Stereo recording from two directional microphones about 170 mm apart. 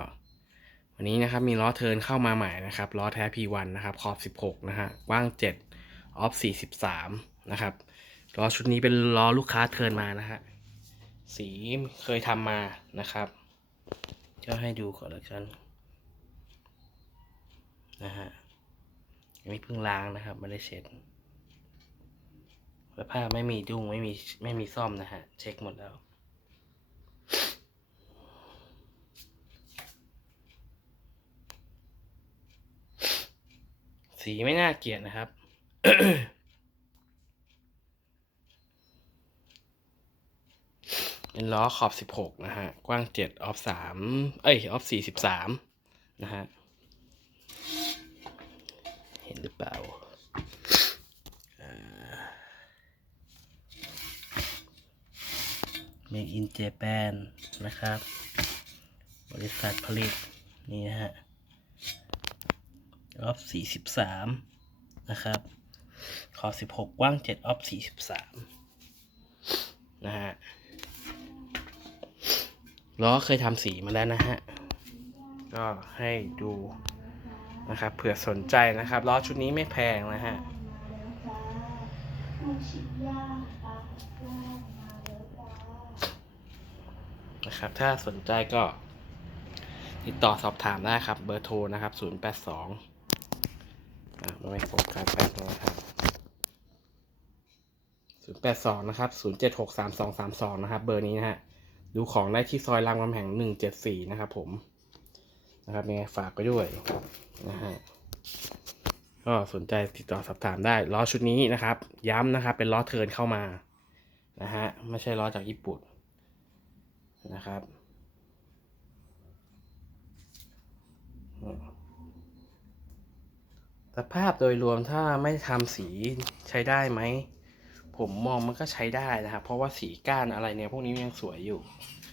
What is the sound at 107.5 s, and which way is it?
Speech, 20° right (ahead or behind).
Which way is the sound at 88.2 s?
10° left (ahead or behind).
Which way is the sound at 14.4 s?
Centre (ahead or behind).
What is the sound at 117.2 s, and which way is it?
Speech, 10° left (ahead or behind).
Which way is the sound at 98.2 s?
15° right (ahead or behind).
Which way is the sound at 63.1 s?
Centre (ahead or behind).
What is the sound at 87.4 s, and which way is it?
Speech, centre (ahead or behind).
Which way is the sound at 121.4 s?
5° left (ahead or behind).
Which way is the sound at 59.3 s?
5° right (ahead or behind).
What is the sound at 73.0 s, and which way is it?
Speech, 25° right (ahead or behind).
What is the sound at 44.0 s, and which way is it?
Speech, centre (ahead or behind).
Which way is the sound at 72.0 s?
20° right (ahead or behind).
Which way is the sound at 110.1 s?
Centre (ahead or behind).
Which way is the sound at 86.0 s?
5° right (ahead or behind).